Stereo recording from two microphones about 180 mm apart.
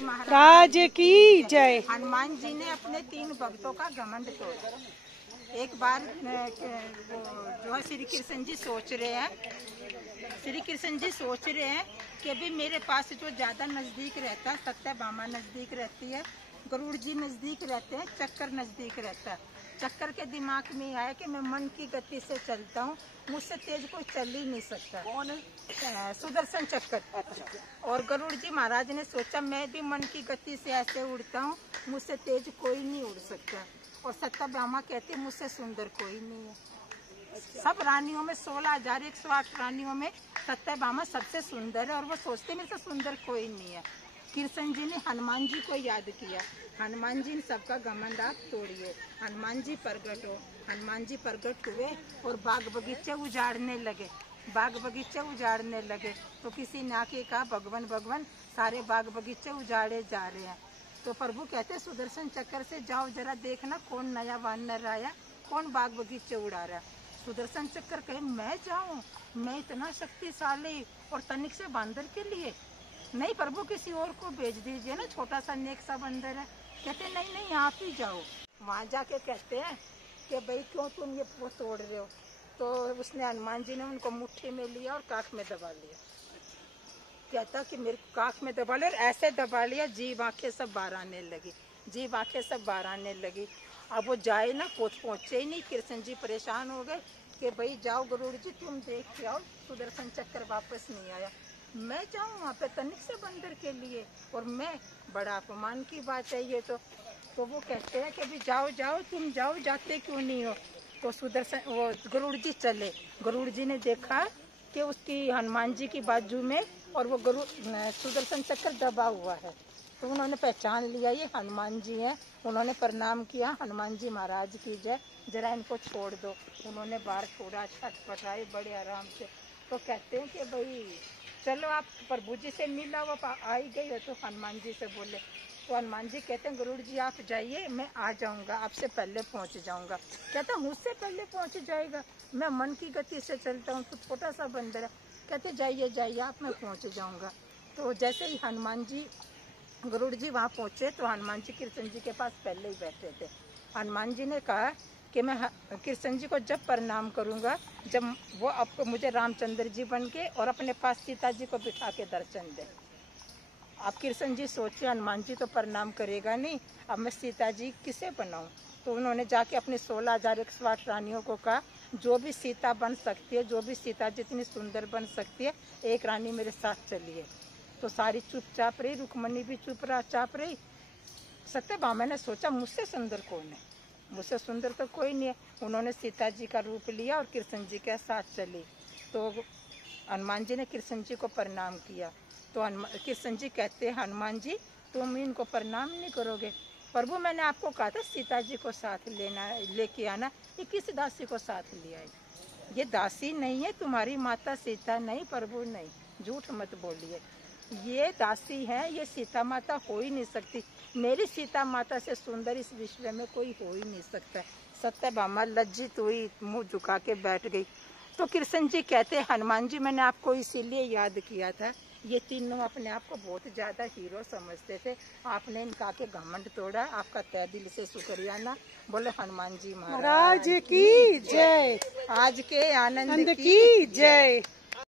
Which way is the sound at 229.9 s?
15° left (ahead or behind).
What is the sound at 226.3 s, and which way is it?
Speech, 5° right (ahead or behind).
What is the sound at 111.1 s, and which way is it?
Speech, 15° right (ahead or behind).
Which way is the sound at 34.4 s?
15° right (ahead or behind).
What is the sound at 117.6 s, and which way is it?
Speech, 25° left (ahead or behind).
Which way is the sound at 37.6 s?
10° right (ahead or behind).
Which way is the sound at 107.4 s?
30° left (ahead or behind).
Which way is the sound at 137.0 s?
Centre (ahead or behind).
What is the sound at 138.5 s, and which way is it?
Speech, 30° right (ahead or behind).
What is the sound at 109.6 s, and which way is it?
Speech, 30° right (ahead or behind).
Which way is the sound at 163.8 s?
Centre (ahead or behind).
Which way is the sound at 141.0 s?
10° right (ahead or behind).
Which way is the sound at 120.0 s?
25° left (ahead or behind).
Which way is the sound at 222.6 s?
20° right (ahead or behind).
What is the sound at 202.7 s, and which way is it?
Speech, 5° left (ahead or behind).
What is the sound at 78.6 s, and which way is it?
Speech, 15° left (ahead or behind).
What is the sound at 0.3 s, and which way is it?
Speech, 5° right (ahead or behind).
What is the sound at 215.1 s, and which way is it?
Speech, 15° left (ahead or behind).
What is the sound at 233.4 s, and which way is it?
Speech, 15° left (ahead or behind).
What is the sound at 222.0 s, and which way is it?
Speech, 45° right (ahead or behind).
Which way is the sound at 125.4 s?
5° left (ahead or behind).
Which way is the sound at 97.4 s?
15° right (ahead or behind).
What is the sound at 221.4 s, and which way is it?
Speech, 60° right (ahead or behind).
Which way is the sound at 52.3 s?
25° left (ahead or behind).